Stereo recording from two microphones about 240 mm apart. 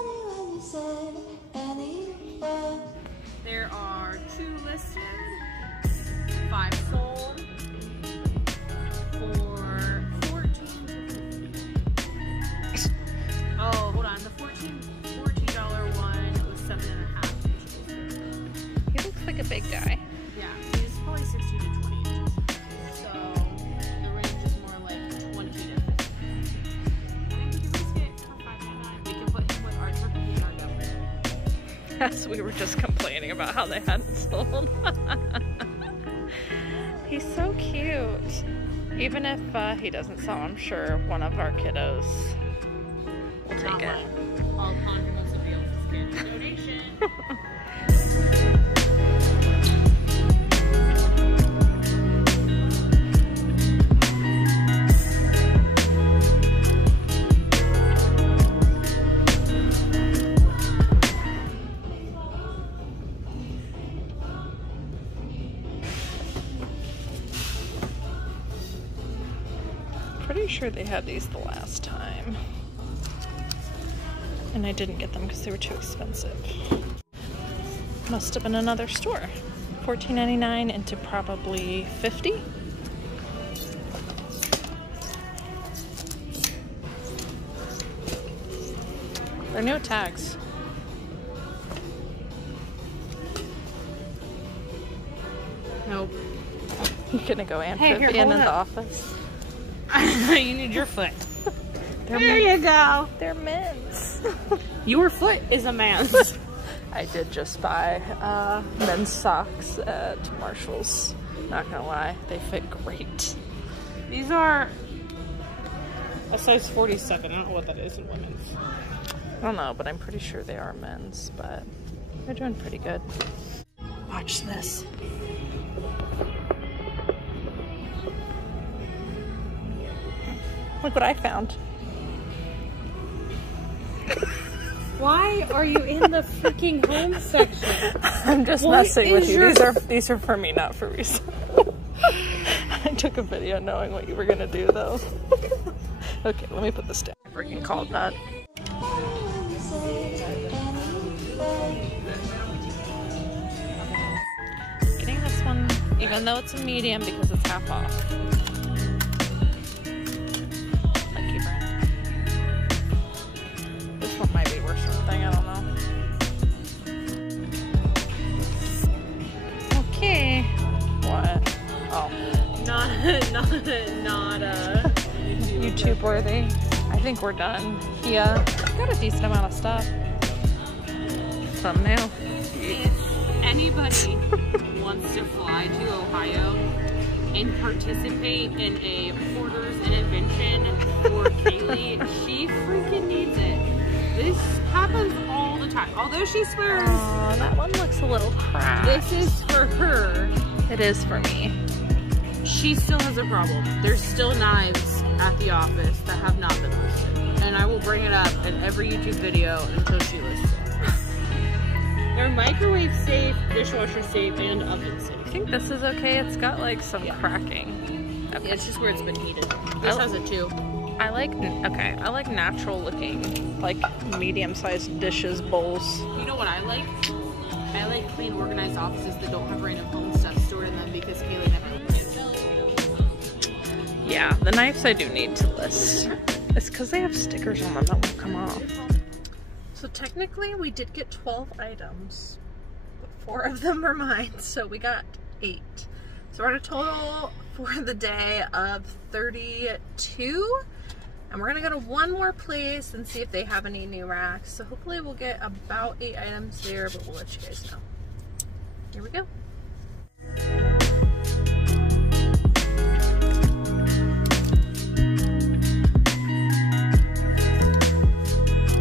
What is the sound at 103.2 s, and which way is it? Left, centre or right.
Speech, centre.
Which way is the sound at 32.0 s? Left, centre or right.
Centre.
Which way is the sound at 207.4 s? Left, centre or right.
Centre.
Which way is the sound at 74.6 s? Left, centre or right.
Centre.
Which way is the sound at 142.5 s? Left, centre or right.
Centre.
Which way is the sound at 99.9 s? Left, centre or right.
Centre.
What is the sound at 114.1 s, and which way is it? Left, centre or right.
Speech, centre.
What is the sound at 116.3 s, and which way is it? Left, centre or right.
Speech, right.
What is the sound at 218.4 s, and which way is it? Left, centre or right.
Speech, right.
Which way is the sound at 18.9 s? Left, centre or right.
Centre.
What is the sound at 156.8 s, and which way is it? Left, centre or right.
Speech, centre.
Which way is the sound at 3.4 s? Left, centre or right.
Centre.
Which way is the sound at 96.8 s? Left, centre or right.
Centre.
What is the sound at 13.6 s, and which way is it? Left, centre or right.
Music, centre.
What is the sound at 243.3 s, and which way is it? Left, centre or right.
Speech, centre.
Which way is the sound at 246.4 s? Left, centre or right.
Centre.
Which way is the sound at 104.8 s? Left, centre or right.
Centre.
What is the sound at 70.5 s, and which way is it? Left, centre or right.
A woman's voice, centre.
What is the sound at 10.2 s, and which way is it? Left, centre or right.
Music, centre.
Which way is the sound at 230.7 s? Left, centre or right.
Centre.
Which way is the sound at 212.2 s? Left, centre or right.
Right.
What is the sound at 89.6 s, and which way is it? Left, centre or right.
Speech, centre.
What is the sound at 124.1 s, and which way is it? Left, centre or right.
Speech, centre.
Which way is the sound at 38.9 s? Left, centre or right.
Centre.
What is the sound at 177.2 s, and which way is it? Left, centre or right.
Speech, centre.